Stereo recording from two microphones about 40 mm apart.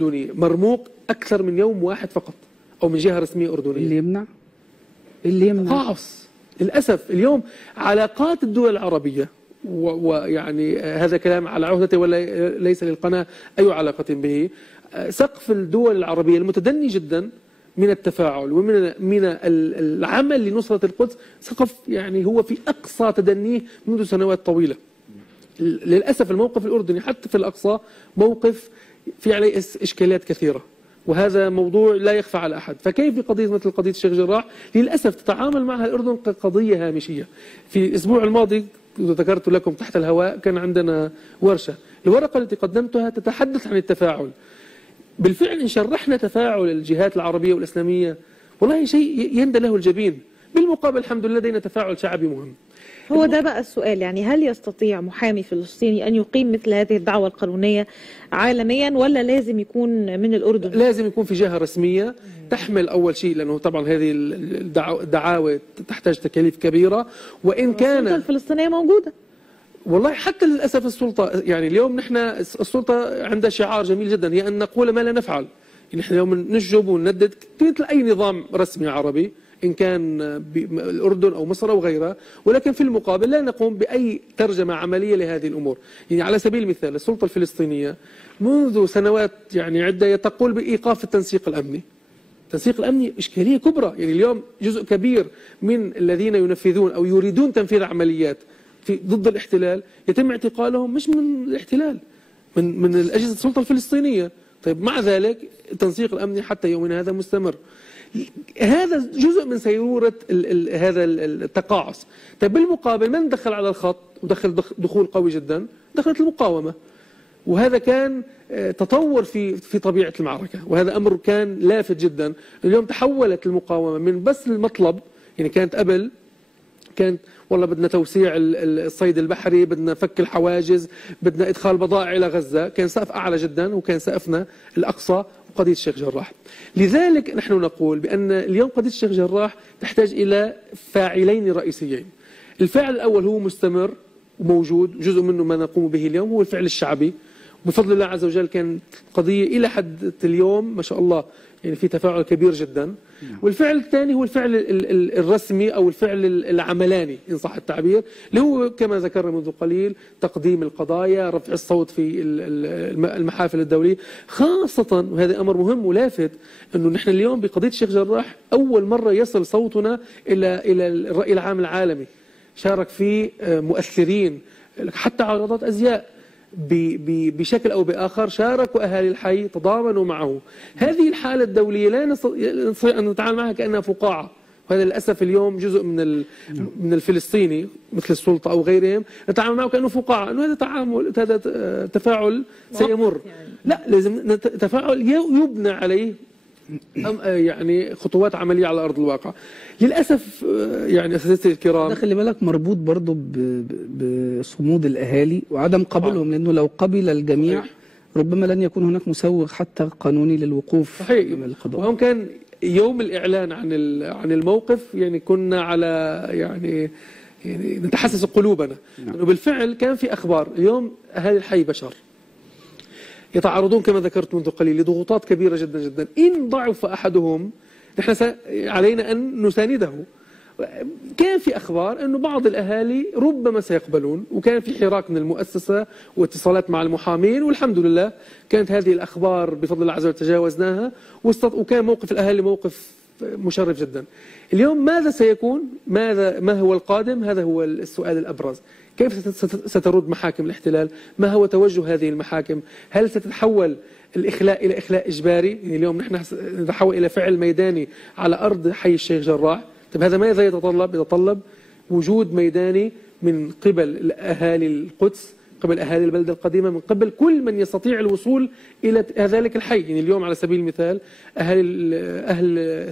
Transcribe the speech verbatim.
مرموق أكثر من يوم واحد فقط أو من جهة رسمية أردنية. اللي يمنع؟ اللي يمنع؟ ضعف للأسف. اليوم علاقات الدول العربية، ويعني هذا كلام على عهدته ولا ليس للقناة أي علاقة به، سقف الدول العربية المتدني جدا من التفاعل ومن من العمل لنصرة القدس سقف يعني هو في أقصى تدنيه منذ سنوات طويلة. للأسف الموقف الأردني حتى في الأقصى موقف في عليه إشكاليات كثيرة، وهذا موضوع لا يخفى على أحد. فكيف بقضية مثل قضية الشيخ جراح للأسف تتعامل معها الأردن كقضية هامشية؟ في الأسبوع الماضي ذكرت لكم تحت الهواء كان عندنا ورشة، الورقة التي قدمتها تتحدث عن التفاعل. بالفعل إن شرحنا تفاعل الجهات العربية والإسلامية والله شيء يندى له الجبين. بالمقابل الحمد لله لدينا تفاعل شعبي مهم. هو ده بقى السؤال، يعني هل يستطيع محامي فلسطيني أن يقيم مثل هذه الدعوة القانونية عالميا ولا لازم يكون من الأردن؟ لازم يكون في جهة رسمية تحمل أول شيء، لأنه طبعا هذه الدعاوى تحتاج تكاليف كبيرة. وإن كان السلطة الفلسطينية موجودة والله حتى للأسف السلطة، يعني اليوم نحن السلطة عندها شعار جميل جدا هي أن نقول ما لا نفعل. نحن اليوم نشجب وندد مثل أي نظام رسمي عربي إن كان الأردن أو مصر أو غيرها، ولكن في المقابل لا نقوم بأي ترجمة عملية لهذه الأمور. يعني على سبيل المثال السلطة الفلسطينية منذ سنوات يعني عدة تقول بإيقاف التنسيق الأمني. التنسيق الأمني إشكالية كبرى، يعني اليوم جزء كبير من الذين ينفذون أو يريدون تنفيذ عمليات في ضد الاحتلال يتم اعتقالهم مش من الاحتلال، من من الأجهزة السلطة الفلسطينية. طيب مع ذلك التنسيق الأمني حتى يومنا هذا مستمر. هذا جزء من سيرورة ال ال هذا التقاعس. طيب بالمقابل من دخل على الخط ودخل دخول قوي جدا؟ دخلت المقاومة، وهذا كان تطور في في طبيعة المعركة، وهذا أمر كان لافت جدا. اليوم تحولت المقاومة من بس المطلب، يعني كانت قبل كانت والله بدنا توسيع الصيد البحري، بدنا فك الحواجز، بدنا إدخال بضائع إلى غزة، كان سقف أعلى جدا وكان سقفنا الأقصى وقضية الشيخ جراح. لذلك نحن نقول بأن اليوم قضية الشيخ جراح تحتاج إلى فاعلين رئيسيين. الفاعل الأول هو مستمر وموجود، جزء منه ما نقوم به اليوم هو الفعل الشعبي. بفضل الله عز وجل كان قضية إلى حد اليوم ما شاء الله يعني في تفاعل كبير جدا. والفعل الثاني هو الفعل الرسمي أو الفعل العملاني إن صح التعبير، اللي هو كما ذكرنا منذ قليل تقديم القضايا، رفع الصوت في المحافل الدولية، خاصة وهذا أمر مهم ولافت أنه نحن اليوم بقضية الشيخ جراح أول مرة يصل صوتنا إلى إلى الرأي العام العالمي. شارك فيه مؤثرين حتى عرضات أزياء بشكل أو بآخر، شاركوا أهالي الحي تضامنوا معه. هذه الحالة الدولية لا نستطيع أن نتعامل معها كأنها فقاعة، وهذا للأسف اليوم جزء من من الفلسطيني مثل السلطة أو غيرهم نتعامل معه كأنه فقاعة، أنه هذا تعامل هذا تفاعل سيمر. لا، لازم تفاعل يبنى عليه يعني خطوات عملية على أرض الواقع. للأسف يعني أساتذتي الكرام خلي بالك مربوط برضو بصمود الأهالي وعدم قبولهم، لأنه لو قبل الجميع ربما لن يكون هناك مسوغ حتى قانوني للوقوف صحيح. من القضاء. وهم كان يوم الإعلان عن عن الموقف يعني كنا على يعني يعني نتحسس قلوبنا، نعم. لأنه بالفعل كان في أخبار. اليوم أهالي الحي بشر يتعرضون كما ذكرت منذ قليل لضغوطات كبيرة جدا جدا. إن ضعف أحدهم نحن علينا أن نسانده. كان في أخبار أنه بعض الأهالي ربما سيقبلون، وكان في حراك من المؤسسة واتصالات مع المحامين، والحمد لله كانت هذه الأخبار بفضل الله عز وجل تجاوزناها، وكان موقف الأهالي موقف مشرف جدا. اليوم ماذا سيكون؟ ماذا ما هو القادم؟ هذا هو السؤال الأبرز. كيف سترد محاكم الاحتلال؟ ما هو توجه هذه المحاكم؟ هل ستتحول الإخلاء إلى إخلاء إجباري؟ يعني اليوم نحن نتحول إلى فعل ميداني على أرض حي الشيخ جراح. طيب هذا ماذا يتطلب؟ يتطلب وجود ميداني من قبل أهالي القدس، قبل أهالي البلدة القديمة، من قبل كل من يستطيع الوصول إلى ذلك الحي. يعني اليوم على سبيل المثال أهل أهل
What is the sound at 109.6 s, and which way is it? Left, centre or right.
A man's voice, centre.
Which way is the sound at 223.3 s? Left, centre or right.
Centre.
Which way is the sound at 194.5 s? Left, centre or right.
Centre.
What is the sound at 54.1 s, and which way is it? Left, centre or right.
A woman's voice, centre.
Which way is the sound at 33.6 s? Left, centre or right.
Centre.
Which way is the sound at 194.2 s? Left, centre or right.
Centre.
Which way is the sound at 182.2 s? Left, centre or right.
Centre.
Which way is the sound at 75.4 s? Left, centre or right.
Centre.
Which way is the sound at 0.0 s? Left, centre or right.
Centre.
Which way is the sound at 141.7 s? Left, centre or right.
Centre.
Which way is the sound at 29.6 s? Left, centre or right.
Centre.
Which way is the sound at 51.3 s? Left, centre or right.
Centre.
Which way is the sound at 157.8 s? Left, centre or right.
Centre.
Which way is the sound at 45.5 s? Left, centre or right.
Centre.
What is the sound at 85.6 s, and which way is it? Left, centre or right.
A man's voice, centre.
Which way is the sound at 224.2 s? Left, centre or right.
Centre.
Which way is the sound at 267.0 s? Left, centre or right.
Centre.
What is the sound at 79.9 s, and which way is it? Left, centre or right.
A man's voice, centre.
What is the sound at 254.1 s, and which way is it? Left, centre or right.
A man's voice, centre.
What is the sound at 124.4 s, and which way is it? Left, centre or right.
A man's voice, centre.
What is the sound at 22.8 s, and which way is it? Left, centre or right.
A man's voice, centre.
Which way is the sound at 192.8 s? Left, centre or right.
Centre.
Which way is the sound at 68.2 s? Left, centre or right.
Centre.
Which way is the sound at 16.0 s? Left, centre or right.
Centre.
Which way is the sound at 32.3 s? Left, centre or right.
Centre.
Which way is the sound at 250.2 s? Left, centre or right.
Centre.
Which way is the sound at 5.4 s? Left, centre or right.
Centre.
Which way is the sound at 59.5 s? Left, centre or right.
Centre.